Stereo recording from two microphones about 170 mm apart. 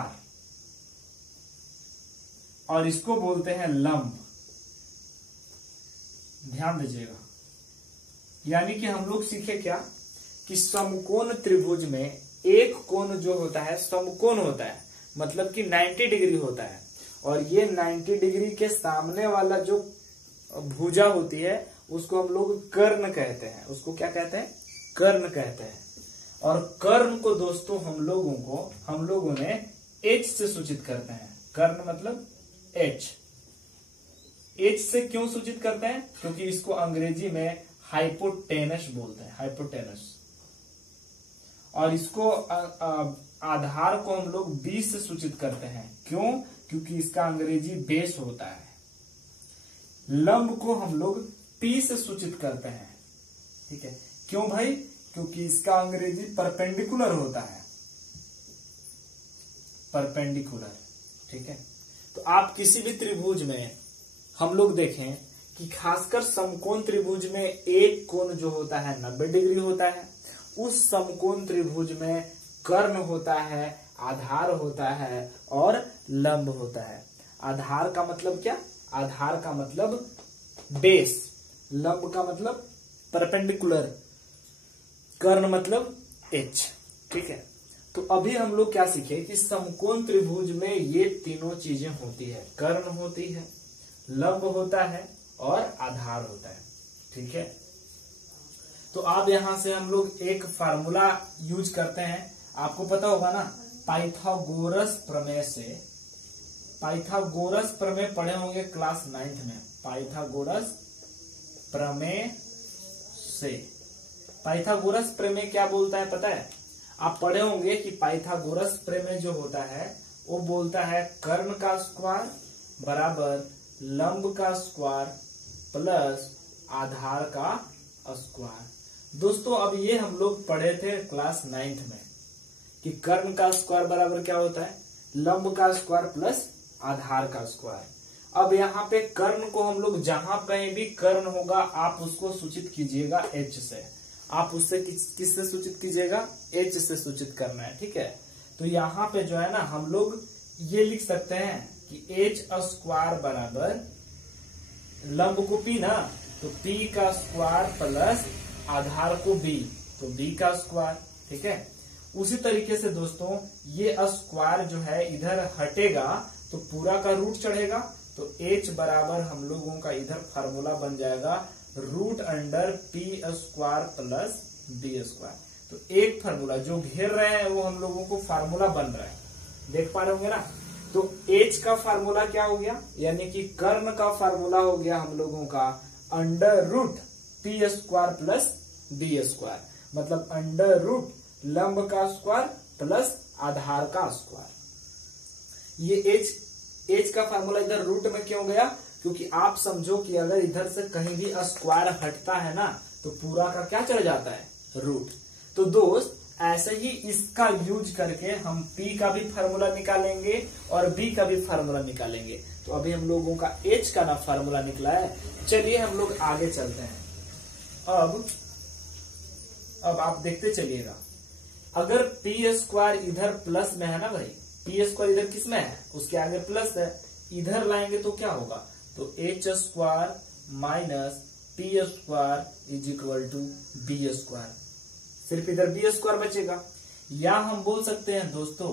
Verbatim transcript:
और इसको बोलते हैं लंब। ध्यान दीजिएगा, यानी कि हम लोग सीखे क्या कि समकोण त्रिभुज में एक कोण जो होता है समकोण होता है, मतलब कि नब्बे डिग्री होता है, और ये नब्बे डिग्री के सामने वाला जो भुजा होती है उसको हम लोग कर्ण कहते हैं। उसको क्या कहते हैं? कर्ण कहते हैं। और कर्ण को दोस्तों हम लोगों को हम लोगों ने एच से सूचित करते हैं। कर्ण मतलब एच। एच से क्यों सूचित करते हैं? क्योंकि इसको अंग्रेजी में हाइपोटेनस बोलते हैं, हाइपोटेनस। और इसको आधार को हम लोग बीस से सूचित करते हैं। क्यों? क्योंकि इसका अंग्रेजी बेस होता है। लंब को हम लोग पी से सूचित करते हैं। ठीक है, क्यों भाई? क्योंकि इसका अंग्रेजी परपेंडिकुलर होता है, परपेंडिकुलर। ठीक है, तो आप किसी भी त्रिभुज में हम लोग देखें कि खासकर समकोण त्रिभुज में एक कोण जो होता है नब्बे डिग्री होता है। उस समकोण त्रिभुज में कर्ण होता है, आधार होता है और लंब होता है। आधार का मतलब क्या? आधार का मतलब बेस, लंब का मतलब परपेंडिकुलर, कर्ण मतलब एच। ठीक है, तो अभी हम लोग क्या सीखे कि समकोण त्रिभुज में ये तीनों चीजें होती है, कर्ण होती है, लंब होता है और आधार होता है। ठीक है, तो अब यहां से हम लोग एक फार्मूला यूज करते हैं। आपको पता होगा ना, पाइथागोरस प्रमेय से, पाइथागोरस प्रमेय पढ़े होंगे क्लास नाइन्थ में। पाइथागोरस प्रमेय से, पाइथागोरस प्रमेय क्या बोलता है पता है? आप पढ़े होंगे कि पाइथागोरस प्रमेय जो होता है वो बोलता है कर्ण का स्क्वायर बराबर लंब का स्क्वायर प्लस आधार का स्क्वायर। दोस्तों अब ये हम लोग पढ़े थे क्लास नाइन्थ में कि कर्ण का स्क्वायर बराबर क्या होता है? लंब का स्क्वायर प्लस आधार का स्क्वायर। अब यहाँ पे कर्ण को हम लोग जहां कहीं भी कर्ण होगा आप उसको सूचित कीजिएगा एच से। आप उससे किस किस से सूचित कीजिएगा? एच से सूचित करना है। ठीक है, तो यहाँ पे जो है ना हम लोग ये लिख सकते हैं कि एच स्क्वायर बराबर लंब को पी ना, तो पी का स्क्वायर प्लस आधार को बी, तो बी का स्क्वायर। ठीक है, उसी तरीके से दोस्तों ये स्क्वायर जो है इधर हटेगा तो पूरा का रूट चढ़ेगा, तो h बराबर हम लोगों का इधर फार्मूला बन जाएगा root under P square plus B square. तो एक फार्मूला जो घेर रहे हैं वो हम लोगों को फार्मूला बन रहा है, देख पा रहे होंगे ना। तो h का फार्मूला क्या हो गया? यानी कि कर्ण का फार्मूला हो गया हम लोगों का under root P square plus B square, मतलब अंडर रूट लंब का स्क्वायर प्लस आधार का स्क्वायर। ये h h का फार्मूला इधर रूट में क्यों गया? क्योंकि आप समझो कि अगर इधर से कहीं भी स्क्वायर हटता है ना तो पूरा का क्या चढ़ जाता है? रूट। तो दोस्त ऐसे ही इसका यूज करके हम p का भी फार्मूला निकालेंगे और b का भी फार्मूला निकालेंगे। तो अभी हम लोगों का h का ना फार्मूला निकला है। चलिए हम लोग आगे चलते हैं। अब अब आप देखते चलिएगा, अगर पी स्क्वायर इधर प्लस में है ना भाई, पी स्क्वायर इधर किस में है? उसके आगे प्लस है, इधर लाएंगे तो क्या होगा? तो H square minus P square is equal to be square. सिर्फ इधर बी स्क्वायर बचेगा। या हम बोल सकते हैं दोस्तों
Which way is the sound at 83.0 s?
20° left (ahead or behind).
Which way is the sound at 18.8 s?
Centre (ahead or behind).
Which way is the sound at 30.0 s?
Centre (ahead or behind).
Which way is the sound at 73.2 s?
5° left (ahead or behind).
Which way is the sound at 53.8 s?
10° left (ahead or behind).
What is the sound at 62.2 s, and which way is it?
Speech, 20° left (ahead or behind).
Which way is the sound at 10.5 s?
Centre (ahead or behind).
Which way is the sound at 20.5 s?
15° left (ahead or behind).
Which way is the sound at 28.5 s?
Centre (ahead or behind).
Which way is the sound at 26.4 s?
10° left (ahead or behind).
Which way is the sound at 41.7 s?
Centre (ahead or behind).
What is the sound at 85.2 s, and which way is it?
Speech, 15° left (ahead or behind).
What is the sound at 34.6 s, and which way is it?
Speech, centre (ahead or behind).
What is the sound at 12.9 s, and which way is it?
Speech, 5° left (ahead or behind).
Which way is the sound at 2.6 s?
Centre (ahead or behind).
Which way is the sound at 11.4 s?
15° left (ahead or behind).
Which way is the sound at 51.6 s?
10° left (ahead or behind).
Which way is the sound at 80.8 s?
10° left (ahead or behind).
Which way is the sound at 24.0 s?
20° left (ahead or behind).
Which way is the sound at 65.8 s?
15° left (ahead or behind).